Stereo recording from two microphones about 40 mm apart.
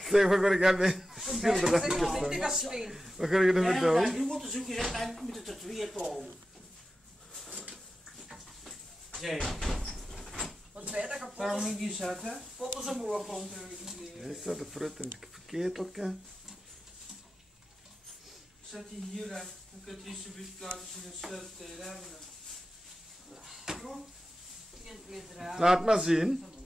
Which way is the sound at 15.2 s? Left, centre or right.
Centre.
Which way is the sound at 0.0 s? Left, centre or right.
Centre.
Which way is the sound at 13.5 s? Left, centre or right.
Centre.